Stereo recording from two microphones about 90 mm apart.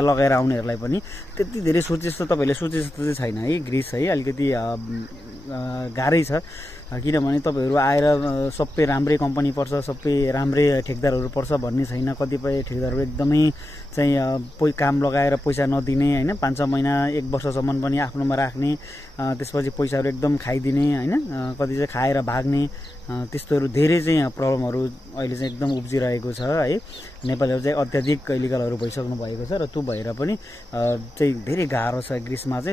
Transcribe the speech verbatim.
लगाएर आउनेहरूलाई पनि त्यति धेरै सोचे जस्तो तपाईँहरूले सोचे जस्तो चाहिँ छैन है ग्रिस है अलिकति गाह्रै छ किनभने तपाईँहरू आएर सबै राम्रै कम्पनी पर्छ सबै राम्रै ठेकदारहरू पर्छ भन्ने छैन कतिपय ठेकदारहरू एकदमै चाहिँ पोइ काम लगाएर पैसा नदिने हैन पाँच छ महिना एक वर्षसम्म पनि आफ्नोमा राख्ने त्यसपछि पैसाहरू एकदम खाइदिने हैन कति चाहिँ खाएर भाग्ने त्यस्तोहरू धेरै चाहिँ प्रब्लमहरू अहिले चाहिँ एकदम उब्जिरहेको छ है नेपालीहरू चाहिँ अत्याधिक इलिगलहरू भइसक्नु भएको छ र त्यो भएर पनि चाहिँ धेरै गाह्रो छ ग्रिसमा चाहिँ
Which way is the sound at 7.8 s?
35° left (ahead or behind).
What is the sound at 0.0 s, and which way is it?
Speech, 35° left (ahead or behind).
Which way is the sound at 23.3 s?
30° left (ahead or behind).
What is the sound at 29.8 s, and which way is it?
Speech, 25° left (ahead or behind).